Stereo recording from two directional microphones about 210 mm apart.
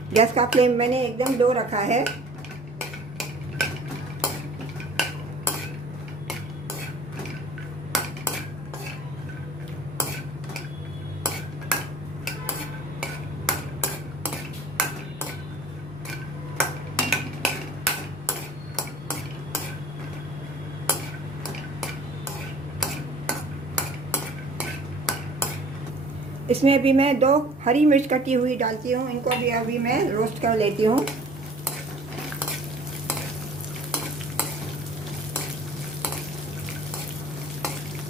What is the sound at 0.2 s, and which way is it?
A woman's voice, 30° right (ahead or behind).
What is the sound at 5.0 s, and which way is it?
Stir, centre (ahead or behind).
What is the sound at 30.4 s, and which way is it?
Speech, 25° right (ahead or behind).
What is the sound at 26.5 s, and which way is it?
A woman's voice, 25° right (ahead or behind).